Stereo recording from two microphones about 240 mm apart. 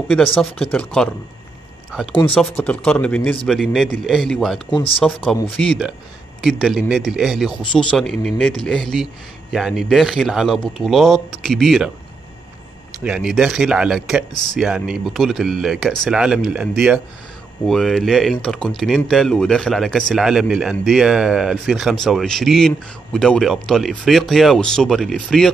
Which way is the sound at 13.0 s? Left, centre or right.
Centre.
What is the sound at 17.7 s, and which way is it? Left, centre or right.
Speech, centre.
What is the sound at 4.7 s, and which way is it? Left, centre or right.
Speech, left.